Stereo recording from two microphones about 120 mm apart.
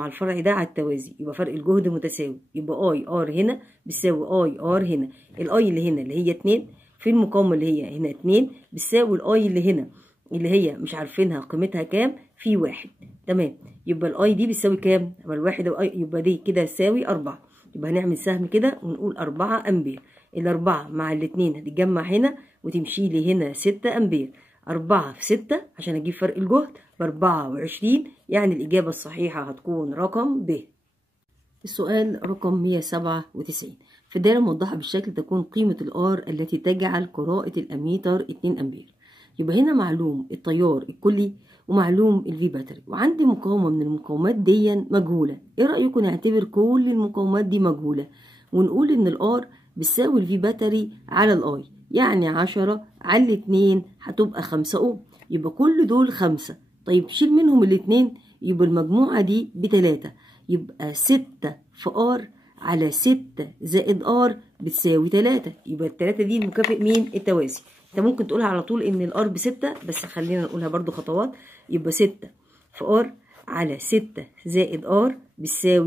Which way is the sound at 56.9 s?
40° right (ahead or behind).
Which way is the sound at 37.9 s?
35° right (ahead or behind).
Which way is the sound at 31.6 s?
40° right (ahead or behind).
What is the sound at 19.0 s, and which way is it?
Speech, 10° right (ahead or behind).